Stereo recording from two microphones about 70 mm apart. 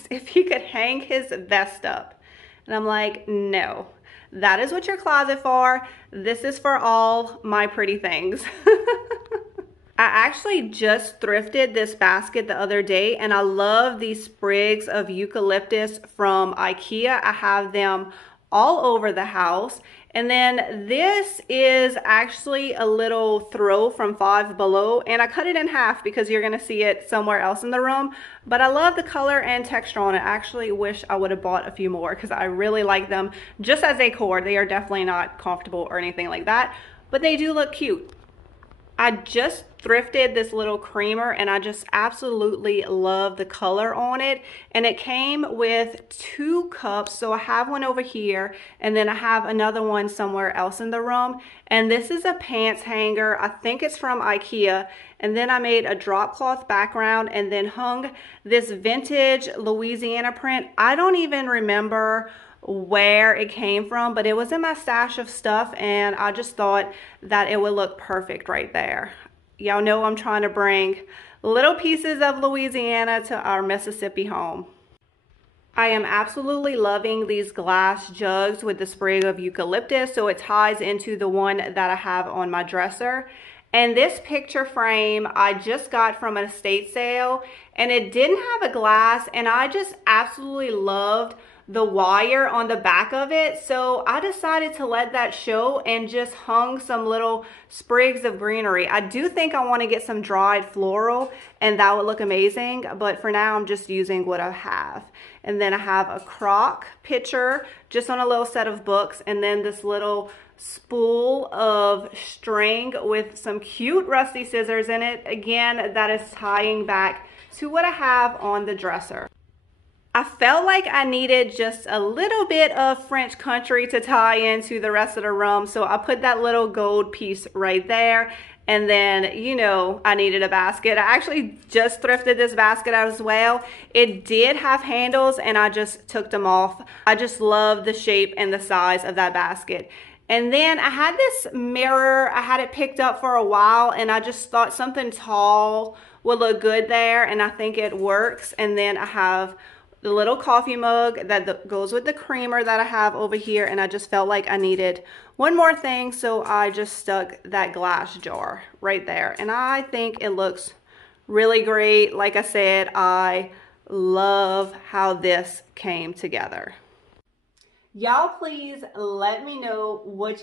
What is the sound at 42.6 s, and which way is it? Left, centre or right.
A woman's voice, right.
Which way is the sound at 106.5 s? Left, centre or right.
Right.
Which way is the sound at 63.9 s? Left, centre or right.
Right.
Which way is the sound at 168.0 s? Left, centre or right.
Right.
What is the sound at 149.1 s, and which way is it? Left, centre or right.
Speech, right.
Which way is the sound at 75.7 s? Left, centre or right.
Right.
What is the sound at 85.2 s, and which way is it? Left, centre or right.
A woman's voice, centre.